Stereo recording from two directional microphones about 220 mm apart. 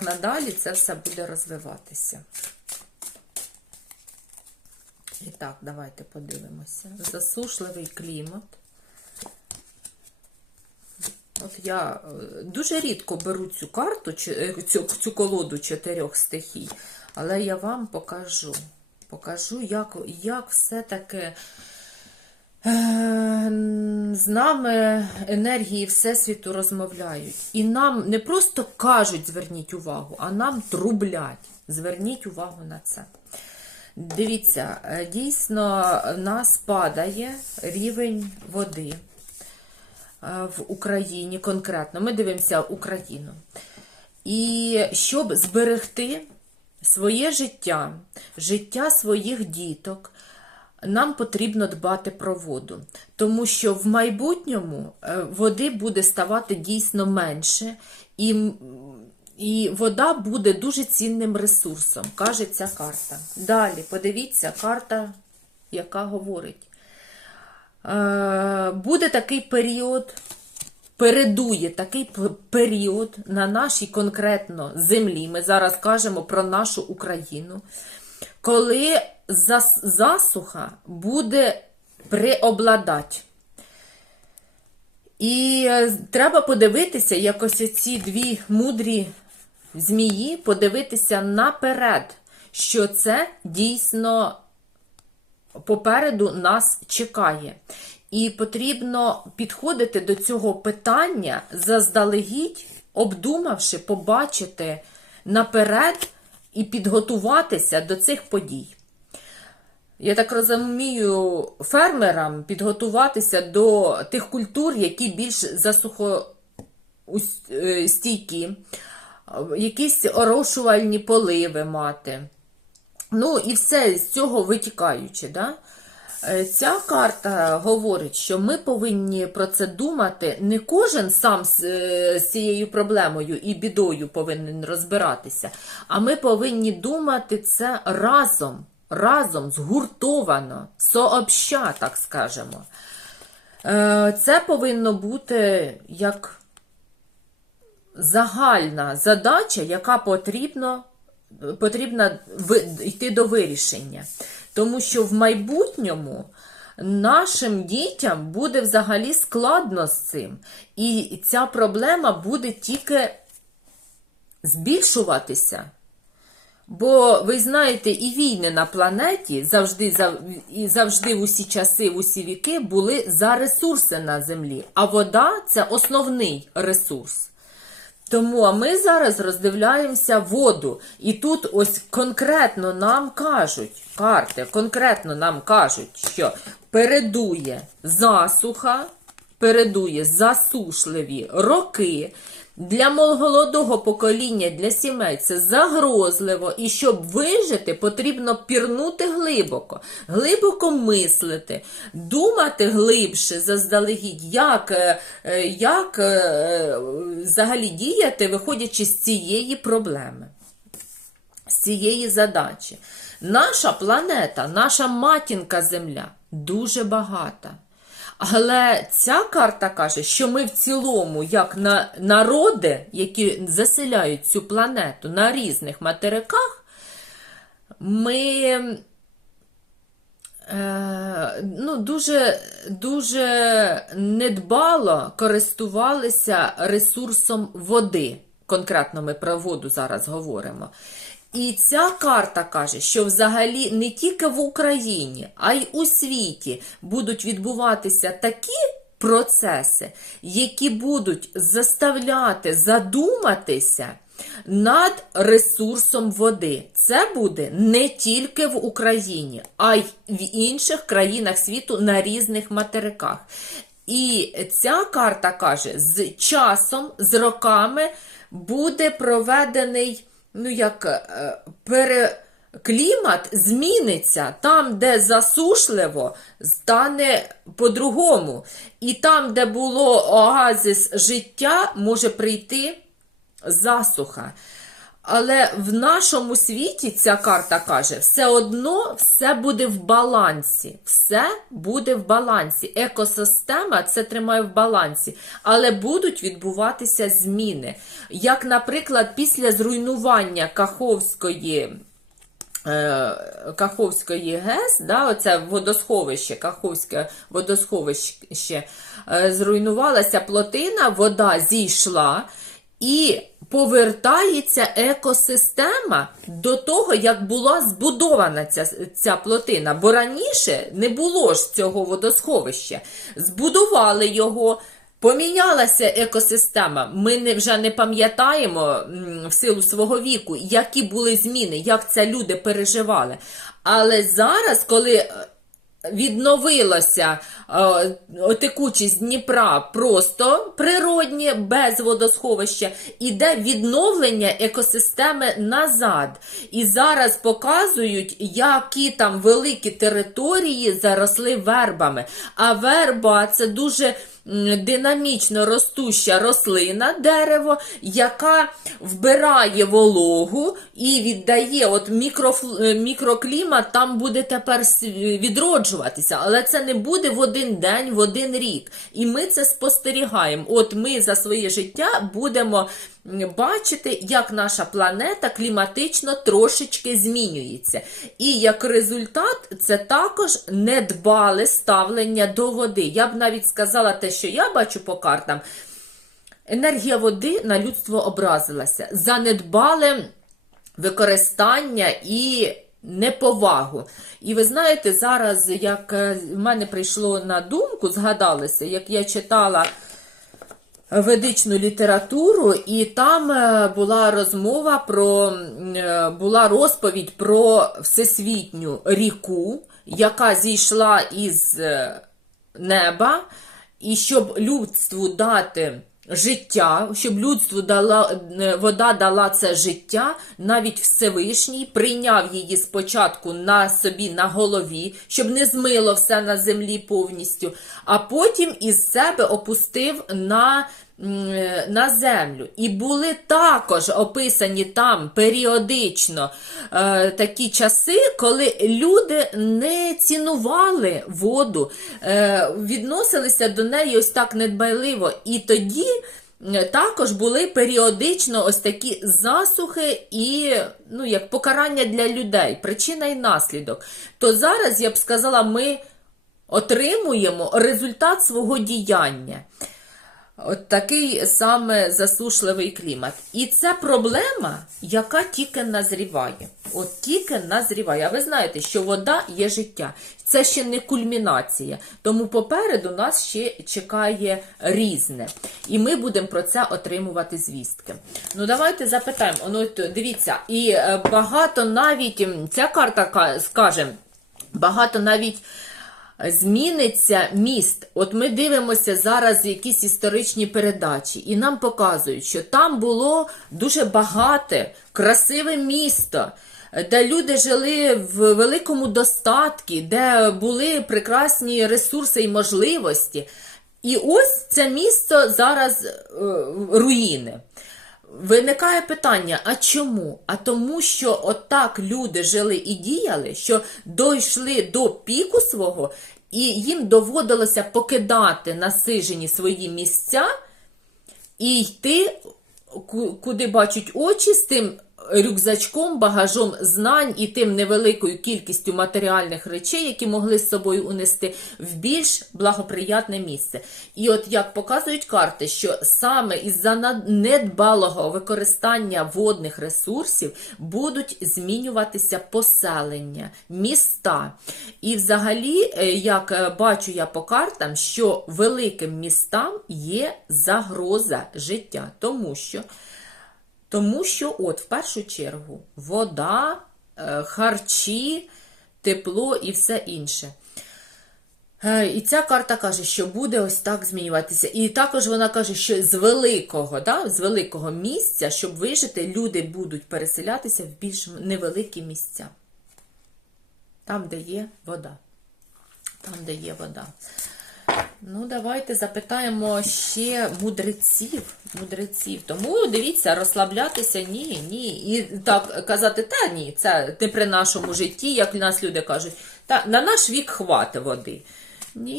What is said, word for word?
надалі це все буде розвиватися. І так, давайте подивимося. Засушливий клімат. От я дуже рідко беру цю карту, цю, цю колоду чотирьох стихій, але я вам покажу. Покажу, як, як все-таки з нами енергії Всесвіту розмовляють. І нам не просто кажуть, зверніть увагу, а нам трублять. Зверніть увагу на це. Дивіться, дійсно в нас падає рівень води в Україні конкретно. Ми дивимося Україну. І щоб зберегти своє життя, життя своїх діток, нам потрібно дбати про воду. Тому що в майбутньому води буде ставати дійсно менше, і, і вода буде дуже цінним ресурсом, каже ця карта. Далі, подивіться, карта, яка говорить. Буде такий період, передує такий період на нашій конкретно землі, ми зараз кажемо про нашу Україну, коли засуха буде преобладати. І треба подивитися, якось ці дві мудрі змії, подивитися наперед, що це дійсно попереду нас чекає. І потрібно підходити до цього питання заздалегідь, обдумавши, побачити наперед і підготуватися до цих подій. Я так розумію, фермерам підготуватися до тих культур, які більш засухостійкі, якісь орошувальні поливи мати. Ну і все з цього витікаючи, да? Ця карта говорить, що ми повинні про це думати, не кожен сам з, з цією проблемою і бідою повинен розбиратися, а ми повинні думати це разом, разом, згуртовано, сообща, так скажемо. Це повинно бути як загальна задача, яка потрібно, потрібно йти до вирішення. Тому що в майбутньому нашим дітям буде взагалі складно з цим. І ця проблема буде тільки збільшуватися. Бо, ви знаєте, і війни на планеті завжди, і завжди в усі часи, в усі віки були за ресурси на землі. А вода – це основний ресурс. Тому ми зараз роздивляємося воду. І тут ось конкретно нам кажуть, карти конкретно нам кажуть, що передує засуха, передує засушливі роки. Для молодого покоління, для сімей це загрозливо, і щоб вижити, потрібно пірнути глибоко, глибоко мислити, думати глибше заздалегідь, як, як взагалі діяти, виходячи з цієї проблеми, з цієї задачі. Наша планета, наша матінка Земля дуже багата. Але ця карта каже, що ми в цілому, як на народи, які заселяють цю планету на різних материках, ми е, ну, дуже, дуже недбало користувалися ресурсом води. Конкретно ми про воду зараз говоримо. І ця карта каже, що взагалі не тільки в Україні, а й у світі будуть відбуватися такі процеси, які будуть заставляти задуматися над ресурсом води. Це буде не тільки в Україні, а й в інших країнах світу на різних материках. І ця карта каже, з часом, з роками буде проведений ну як, пере... клімат зміниться. Там, де засушливо, стане по-другому. І там, де було оазис життя, може прийти засуха. Але в нашому світі, ця карта каже, все одно все буде в балансі. Все буде в балансі. Екосистема це тримає в балансі. Але будуть відбуватися зміни. Як, наприклад, після зруйнування Каховської Каховської ГЕС, да, оце водосховище, Каховське водосховище, зруйнувалася плотина, вода зійшла і повертається екосистема до того, як була збудована ця, ця плотина. Бо раніше не було ж цього водосховища. Збудували його, помінялася екосистема. Ми не, вже не пам'ятаємо в силу свого віку, які були зміни, як це люди переживали. Але зараз, коли відновилася о, текучість Дніпра просто природнє, без водосховища, іде відновлення екосистеми назад. І зараз показують, які там великі території заросли вербами. А верба – це дуже динамічно ростуща рослина, дерево, яка вбирає вологу і віддає, от мікрофл... мікроклімат там буде тепер відроджуватися, але це не буде в один день, в один рік. І ми це спостерігаємо. От ми за своє життя будемо бачити, як наша планета кліматично трошечки змінюється. І як результат, це також недбале ставлення до води. Я б навіть сказала те, що я бачу по картам, енергія води на людство образилася за недбале використання і неповагу. І ви знаєте, зараз, як в мене прийшло на думку, згадалося, як я читала ведичну літературу, і там була розмова про, була розповідь про всесвітню ріку, яка зійшла із неба, і щоб людству дати життя, щоб людству дала, вода дала це життя, навіть Всевишній прийняв її спочатку на собі, на голові, щоб не змило все на землі повністю, а потім із себе опустив на, на землю. І були також описані там періодично е, такі часи, коли люди не цінували воду, е, відносилися до неї ось так недбайливо. І тоді також були періодично ось такі засухи і, ну, як покарання для людей, причина і наслідок. То зараз, я б сказала, ми отримуємо результат свого діяння. От такий саме засушливий клімат. І це проблема, яка тільки назріває. От тільки назріває. А ви знаєте, що вода є життя. Це ще не кульмінація. Тому попереду нас ще чекає різне. І ми будемо про це отримувати звістки. Ну, давайте запитаємо. Ну, дивіться, і багато навіть, ця карта скаже, багато навіть зміниться міст. От ми дивимося зараз якісь історичні передачі, і нам показують, що там було дуже багате, красиве місто, де люди жили в великому достатку, де були прекрасні ресурси і можливості. І ось це місто зараз е, руїни. Виникає питання, а чому? А тому, що отак люди жили і діяли, що дійшли до піку свого, і їм доводилося покидати насижені свої місця і йти, куди бачать очі, з тим рюкзачком, багажом знань і тим невеликою кількістю матеріальних речей, які могли з собою унести, в більш благоприятне місце. І от як показують карти, що саме із-за недбалого використання водних ресурсів будуть змінюватися поселення, міста. І взагалі, як бачу я по картам, що великим містам є загроза життя, тому що Тому що, от, в першу чергу, вода, харчі, тепло і все інше. І ця карта каже, що буде ось так змінюватися. І також вона каже, що з великого, да, з великого місця, щоб вижити, люди будуть переселятися в більш невеликі місця. Там, де є вода. Там, де є вода. Ну, давайте запитаємо ще мудреців. мудреців. Тому, дивіться, розслаблятися ні, ні. І так казати, та ні, це не при нашому житті, як нас люди кажуть, та на наш вік хватить води. Ні.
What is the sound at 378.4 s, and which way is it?
Speech, 15° right (ahead or behind).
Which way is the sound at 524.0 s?
15° right (ahead or behind).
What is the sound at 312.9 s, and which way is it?
Speech, 15° right (ahead or behind).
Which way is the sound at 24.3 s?
15° right (ahead or behind).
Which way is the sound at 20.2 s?
10° right (ahead or behind).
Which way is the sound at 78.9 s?
10° right (ahead or behind).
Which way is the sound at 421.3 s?
15° right (ahead or behind).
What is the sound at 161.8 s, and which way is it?
Speech, 15° right (ahead or behind).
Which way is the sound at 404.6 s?
15° right (ahead or behind).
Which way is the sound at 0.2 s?
15° right (ahead or behind).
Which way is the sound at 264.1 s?
15° right (ahead or behind).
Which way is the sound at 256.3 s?
30° left (ahead or behind).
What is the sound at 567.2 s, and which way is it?
Speech, 15° right (ahead or behind).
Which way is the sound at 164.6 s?
10° right (ahead or behind).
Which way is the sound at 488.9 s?
Centre (ahead or behind).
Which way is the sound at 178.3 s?
15° right (ahead or behind).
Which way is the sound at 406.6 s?
15° right (ahead or behind).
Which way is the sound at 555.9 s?
15° right (ahead or behind).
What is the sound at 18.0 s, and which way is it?
Speech, 10° right (ahead or behind).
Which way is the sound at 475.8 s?
15° right (ahead or behind).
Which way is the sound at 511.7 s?
15° right (ahead or behind).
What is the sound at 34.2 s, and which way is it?
Speech, 10° right (ahead or behind).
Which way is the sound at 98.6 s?
15° right (ahead or behind).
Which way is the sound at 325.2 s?
15° right (ahead or behind).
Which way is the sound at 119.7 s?
10° right (ahead or behind).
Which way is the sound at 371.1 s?
15° right (ahead or behind).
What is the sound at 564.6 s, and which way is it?
Speech, 25° left (ahead or behind).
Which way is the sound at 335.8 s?
30° left (ahead or behind).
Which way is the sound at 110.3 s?
15° right (ahead or behind).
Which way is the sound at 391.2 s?
15° right (ahead or behind).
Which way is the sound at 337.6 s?
15° right (ahead or behind).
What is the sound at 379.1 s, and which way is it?
Speech, 10° right (ahead or behind).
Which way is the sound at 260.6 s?
15° right (ahead or behind).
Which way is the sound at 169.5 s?
10° right (ahead or behind).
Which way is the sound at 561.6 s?
15° right (ahead or behind).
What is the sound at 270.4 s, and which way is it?
Speech, 15° right (ahead or behind).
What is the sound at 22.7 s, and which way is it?
Speech, 15° left (ahead or behind).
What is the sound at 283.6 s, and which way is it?
Speech, 15° right (ahead or behind).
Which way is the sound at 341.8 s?
15° right (ahead or behind).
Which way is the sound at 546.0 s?
15° right (ahead or behind).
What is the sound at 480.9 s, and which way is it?
Speech, 15° right (ahead or behind).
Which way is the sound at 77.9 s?
15° right (ahead or behind).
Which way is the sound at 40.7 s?
10° right (ahead or behind).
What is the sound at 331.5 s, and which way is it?
Speech, 15° right (ahead or behind).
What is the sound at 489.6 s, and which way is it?
Speech, 15° right (ahead or behind).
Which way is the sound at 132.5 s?
10° left (ahead or behind).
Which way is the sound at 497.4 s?
15° right (ahead or behind).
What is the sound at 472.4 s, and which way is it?
A woman's voice, 15° right (ahead or behind).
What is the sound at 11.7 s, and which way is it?
Speech, 10° right (ahead or behind).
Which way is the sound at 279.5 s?
15° right (ahead or behind).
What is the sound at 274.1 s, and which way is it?
Speech, 15° right (ahead or behind).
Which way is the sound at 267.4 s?
15° right (ahead or behind).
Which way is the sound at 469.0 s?
15° right (ahead or behind).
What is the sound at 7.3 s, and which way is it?
Speech, 10° left (ahead or behind).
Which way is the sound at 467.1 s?
10° right (ahead or behind).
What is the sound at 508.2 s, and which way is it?
A woman's voice, 15° right (ahead or behind).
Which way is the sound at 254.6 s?
15° right (ahead or behind).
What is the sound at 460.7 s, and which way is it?
A woman's voice, 10° right (ahead or behind).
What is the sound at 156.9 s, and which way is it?
Speech, 15° right (ahead or behind).